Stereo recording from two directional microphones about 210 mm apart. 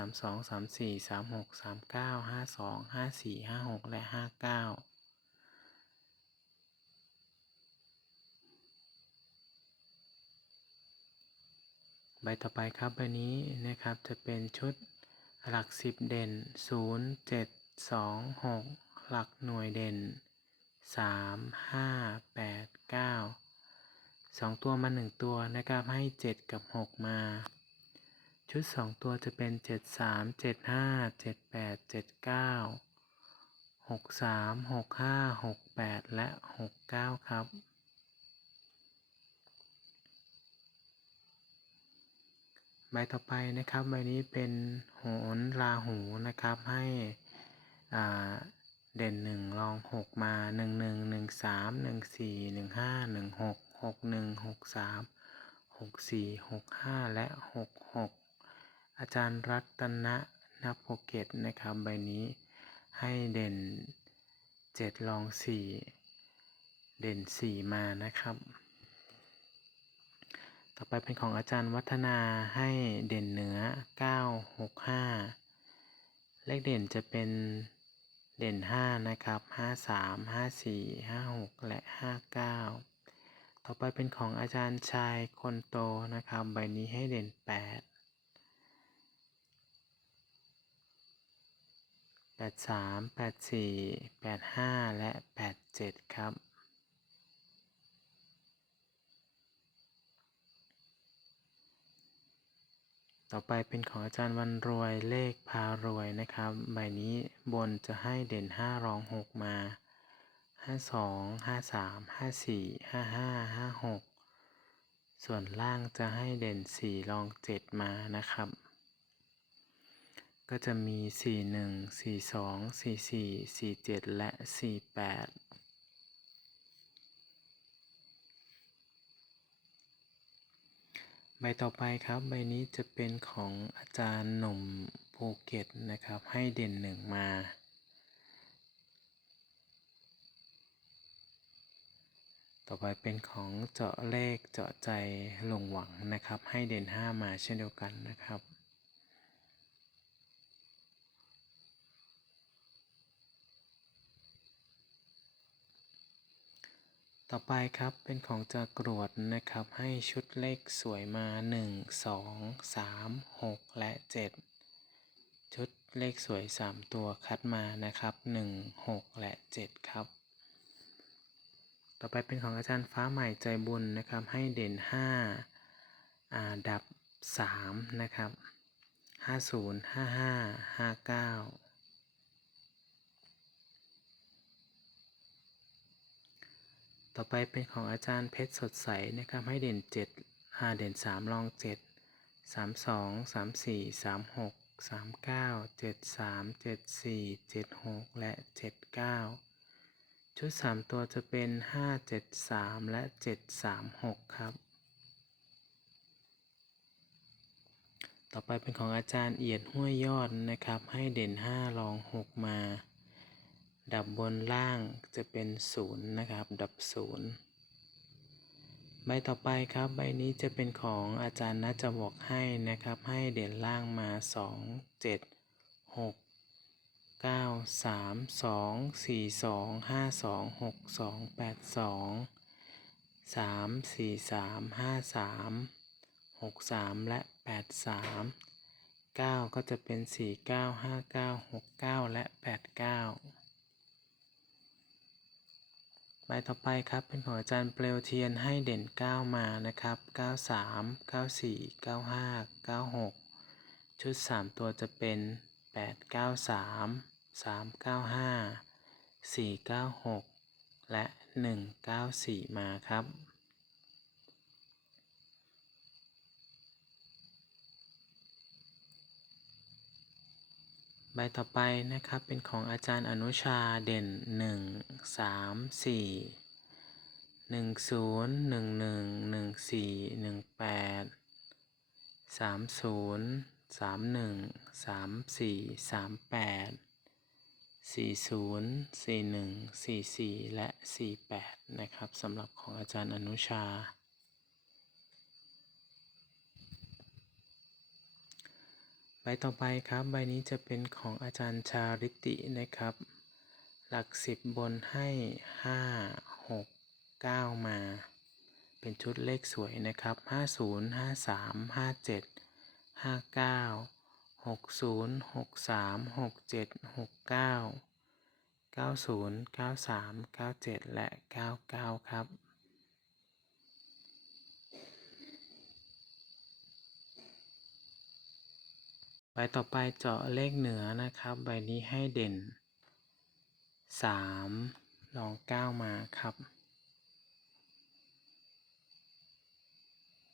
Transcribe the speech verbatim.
สามสอง สามสี่ สามหก สามเก้า ห้าสอง ห้าสี่ ห้าหก และห้าเก้าใบต่อไปครับใบนี้นะครับจะเป็นชุดหลักสิบเด่นศูนย์ เจ็ด สอง หกหลักหน่วยเด่นสาม ห้า แปด เก้าสองตัวมาหนึ่งตัวนะครับให้เจ็ดกับหกมาชุดสองตัวจะเป็นเจ็ด สาม เจ็ด ห้า เจ็ด แปด เจ็ด เก้า หก สาม หก ห้า หก แปดและหก เก้าครับใบต่อไปนะครับใบนี้เป็นโหนราหูนะครับให้อ่าเด่นหนึ่งรองหกมาหนึ่ง หนึ่ง หนึ่ง สาม หนึ่ง สี่ หนึ่ง ห้า หนึ่ง หก หก หนึ่ง หก สาม หก สี่ หก ห้าและหก หกอาจารย์รัตนะนักโปเกตนะครับใบนี้ให้เด่นเจ็ดรองสี่เด่นสี่มานะครับต่อไปเป็นของอาจารย์วัฒนาให้เด่นเหนือเก้า หก ห้าเลขเด่นจะเป็นเด่นห้านะครับห้า สาม ห้า สี่ ห้า หกและห้า เก้าต่อไปเป็นของอาจารย์ชายคนโตนะครับใบนี้ให้เด่นแปด แปด สาม แปด สี่ แปด ห้าและแปด เจ็ดครับต่อไปเป็นของอาจารย์วันรวยเลขพารวยนะครับใบนี้บนจะให้เด่นห้ารองหกมาห้า สอง ห้า สาม ห้า สี่ ห้า ห้า ห้า หกส่วนล่างจะให้เด่นสี่รองเจ็ดมานะครับก็จะมีสี่ หนึ่ง สี่ สอง สี่ สี่ สี่ เจ็ดและสี่ แปดใบต่อไปครับใบนี้จะเป็นของอาจารย์หนุ่มภูเก็ตนะครับให้เด่นหนึ่งมาต่อไปเป็นของเจาะเลขเจาะใจลงหวังนะครับให้เด่นห้ามาเช่นเดียวกันนะครับต่อไปครับเป็นของจรวดนะครับให้ชุดเลขสวยมาหนึ่ง สอง สาม หกและเจ็ดชุดเลขสวยสามตัวคัดมานะครับหนึ่ง หกและเจ็ดครับต่อไปเป็นของอาจารย์ฟ้าใหม่ใจบุญนะครับให้เด่นห้าอ่าดับสามนะครับห้า ศูนย์ ห้า ห้า ห้า เก้า ต่อไปเป็นของอาจารย์เพชรสดใสนะครับให้เด่นเจ็ดอ่าเด่นสามรองเจ็ด สามสอง สามสี่ สามหก สามเก้า เจ็ดสาม เจ็ดสี่ เจ็ดหกและเจ็ดเก้าชุดสามตัวจะเป็นห้า เจ็ดสามและเจ็ดสามหกครับต่อไปเป็นของอาจารย์เอียดห้วยยอดนะครับให้เด่นห้ารองหกมาดับบนล่างจะเป็นศูนย์นะครับดับศูนย์ใบต่อไปครับใบนี้จะเป็นของอาจารย์น่าจะบอกให้นะครับให้เด่นล่างมาสอง เจ็ด หก เก้า สาม สอง สี่ สอง ห้า สอง หก สอง แปด สอง สาม สี่ สาม ห้า สาม หก สามและแปด สาม เก้าก็จะเป็นสี่ เก้า ห้า เก้า หก เก้าและแปด เก้าใบต่อไปครับเป็นของอาจารย์เปลวเทียนให้เด่นเก้ามานะครับเก้า สาม เก้า สี่ เก้า ห้า เก้า หกชุดสามตัวจะเป็นแปด เก้า สาม สาม เก้า ห้า สี่ เก้า หกและหนึ่ง เก้า สี่มาครับใบต่อไปนะครับเป็นของอาจารย์อนุชาเด่นหนึ่ง สาม สี่ หนึ่ง ศูนย์ หนึ่ง หนึ่ง หนึ่ง สี่ หนึ่ง แปด สาม ศูนย์ สาม หนึ่ง สาม สี่ สาม แปด สี่ ศูนย์ สี่ หนึ่ง สี่ สี่และสี่ แปดนะครับสำหรับของอาจารย์อนุชาใบต่อไปครับใบนี้จะเป็นของอาจารย์ชาริตินะครับหลักสิบบนให้ห้า หก เก้ามาเป็นชุดเลขสวยนะครับห้า ศูนย์ ห้า สาม ห้า เจ็ด ห้า เก้า หก ศูนย์ หก สาม หก เจ็ด หก เก้า เก้า ศูนย์ เก้า สาม เก้า เจ็ดและเก้า เก้าครับใบต่อไปเจาะเลขเหนือนะครับใบนี้ให้เด่นสามรองเก้ามาครับ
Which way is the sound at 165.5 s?
20° left (ahead or behind).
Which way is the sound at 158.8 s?
20° left (ahead or behind).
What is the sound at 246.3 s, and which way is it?
Speech, 15° left (ahead or behind).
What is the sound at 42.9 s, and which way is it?
Speech, 15° left (ahead or behind).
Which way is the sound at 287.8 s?
15° left (ahead or behind).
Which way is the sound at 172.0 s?
10° left (ahead or behind).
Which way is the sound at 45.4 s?
15° left (ahead or behind).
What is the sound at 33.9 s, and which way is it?
Speech, 15° left (ahead or behind).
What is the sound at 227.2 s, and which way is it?
Speech, 15° left (ahead or behind).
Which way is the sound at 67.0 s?
15° left (ahead or behind).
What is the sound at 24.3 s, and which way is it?
Speech, 15° left (ahead or behind).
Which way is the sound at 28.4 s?
10° left (ahead or behind).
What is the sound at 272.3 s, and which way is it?
Speech, 15° left (ahead or behind).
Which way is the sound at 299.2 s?
15° left (ahead or behind).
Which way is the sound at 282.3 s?
15° left (ahead or behind).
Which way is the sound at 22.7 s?
15° left (ahead or behind).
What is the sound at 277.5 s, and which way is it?
Speech, 15° left (ahead or behind).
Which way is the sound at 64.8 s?
15° left (ahead or behind).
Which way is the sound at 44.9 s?
15° left (ahead or behind).